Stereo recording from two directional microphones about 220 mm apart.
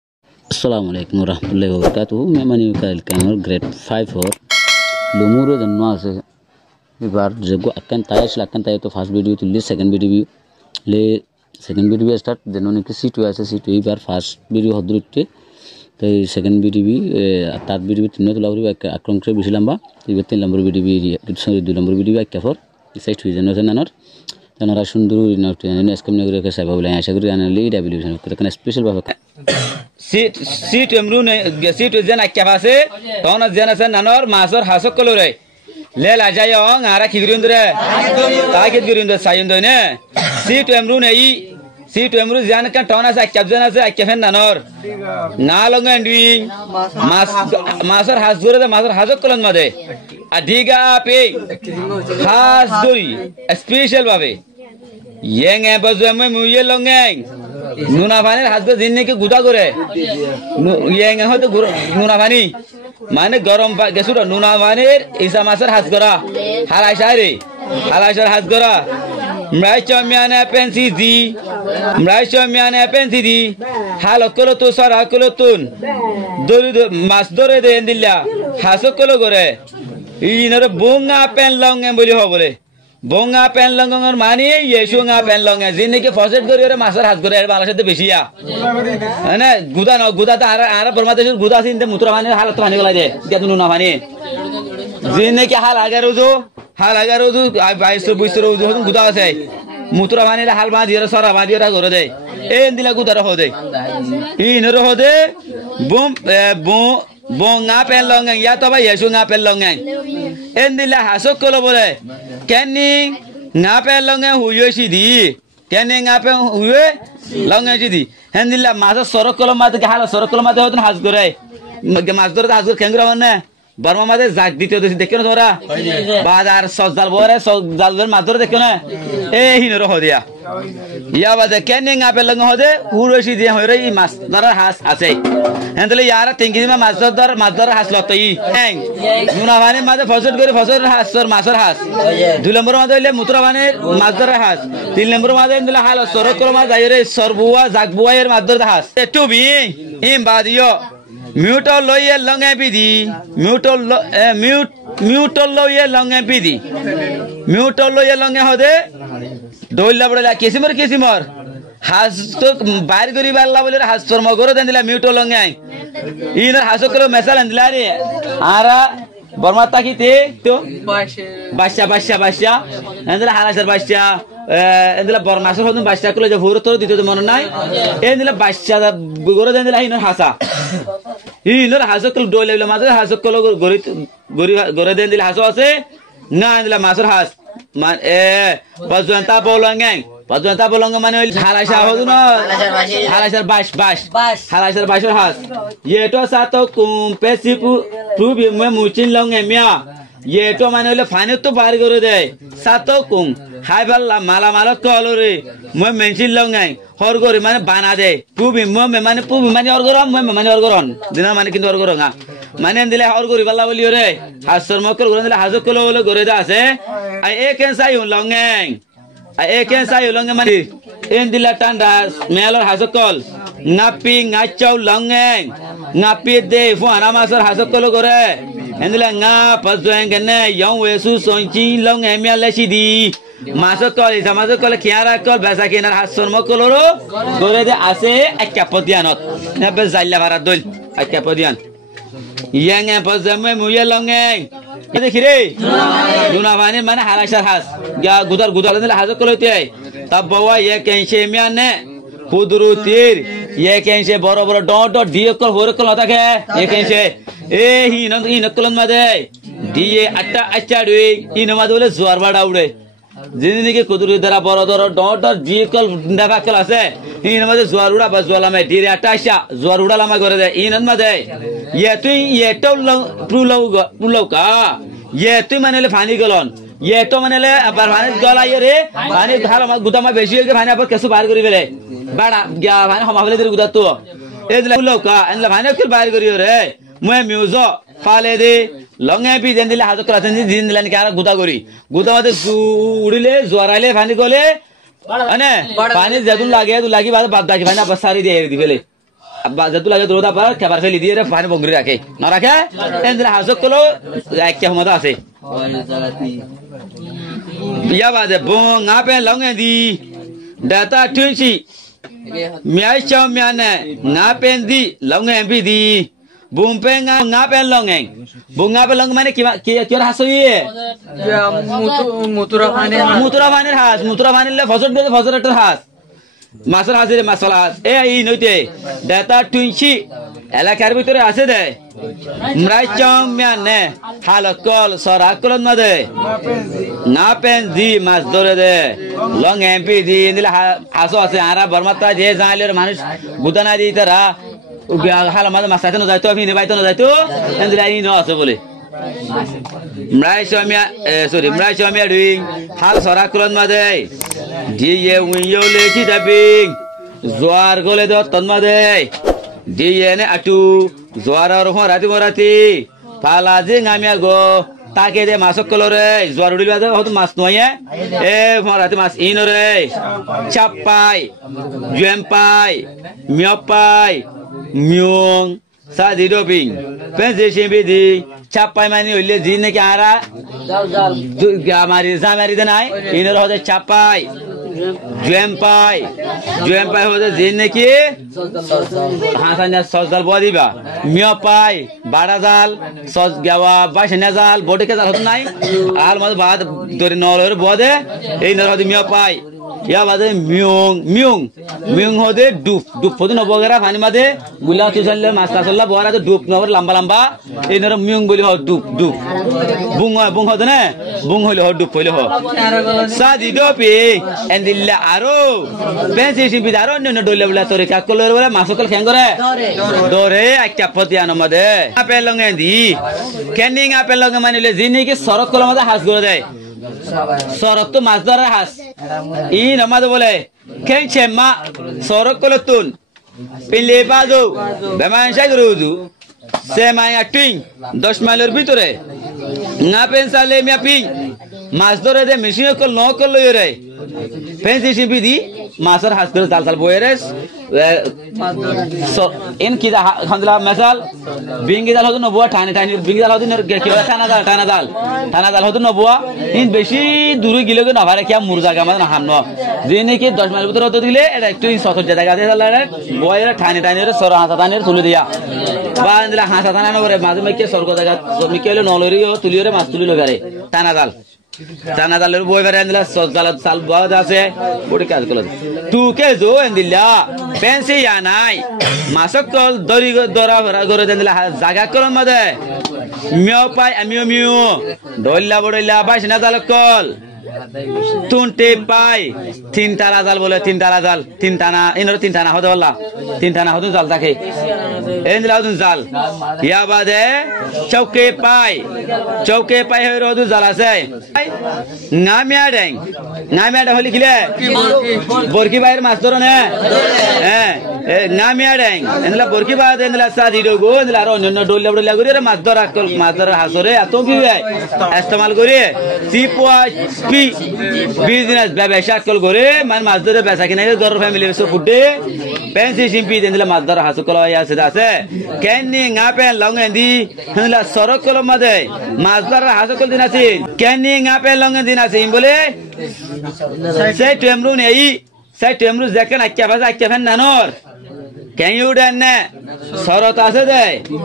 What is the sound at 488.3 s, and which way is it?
A man's voice, 35° right (ahead or behind).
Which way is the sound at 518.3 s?
35° right (ahead or behind).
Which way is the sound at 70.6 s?
45° right (ahead or behind).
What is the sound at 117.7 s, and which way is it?
A man's voice, 40° right (ahead or behind).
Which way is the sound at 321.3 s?
5° right (ahead or behind).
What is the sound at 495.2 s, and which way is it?
A man's voice, 35° right (ahead or behind).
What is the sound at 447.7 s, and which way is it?
A man's voice, 40° right (ahead or behind).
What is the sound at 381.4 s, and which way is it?
A man's voice, 40° right (ahead or behind).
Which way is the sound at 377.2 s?
35° right (ahead or behind).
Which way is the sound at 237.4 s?
25° right (ahead or behind).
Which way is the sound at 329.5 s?
35° right (ahead or behind).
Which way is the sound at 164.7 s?
40° right (ahead or behind).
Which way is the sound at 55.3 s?
45° right (ahead or behind).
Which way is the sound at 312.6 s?
40° right (ahead or behind).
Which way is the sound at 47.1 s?
40° right (ahead or behind).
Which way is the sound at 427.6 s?
35° right (ahead or behind).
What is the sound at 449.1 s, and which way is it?
A man's voice, 30° right (ahead or behind).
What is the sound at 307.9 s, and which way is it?
A man's voice, 40° right (ahead or behind).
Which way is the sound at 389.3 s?
40° right (ahead or behind).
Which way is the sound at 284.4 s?
40° right (ahead or behind).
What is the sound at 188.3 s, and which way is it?
A man's voice, 40° right (ahead or behind).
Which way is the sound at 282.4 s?
35° right (ahead or behind).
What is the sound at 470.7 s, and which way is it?
A man's voice, 40° right (ahead or behind).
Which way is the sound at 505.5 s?
40° right (ahead or behind).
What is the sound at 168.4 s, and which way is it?
A man's voice, 20° right (ahead or behind).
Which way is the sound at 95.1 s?
30° right (ahead or behind).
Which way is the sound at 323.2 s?
35° right (ahead or behind).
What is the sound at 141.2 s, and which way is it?
A man's voice, 40° right (ahead or behind).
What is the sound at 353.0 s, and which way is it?
Speech, 40° right (ahead or behind).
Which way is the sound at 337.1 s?
40° right (ahead or behind).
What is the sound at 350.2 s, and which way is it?
A man's voice, 40° right (ahead or behind).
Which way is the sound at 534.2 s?
35° right (ahead or behind).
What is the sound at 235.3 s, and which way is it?
A man's voice, 40° right (ahead or behind).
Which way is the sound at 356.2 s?
35° right (ahead or behind).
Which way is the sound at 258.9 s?
35° right (ahead or behind).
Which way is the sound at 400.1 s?
35° right (ahead or behind).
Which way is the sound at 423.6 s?
35° right (ahead or behind).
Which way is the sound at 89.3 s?
40° right (ahead or behind).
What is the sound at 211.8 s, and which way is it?
A man's voice, 35° right (ahead or behind).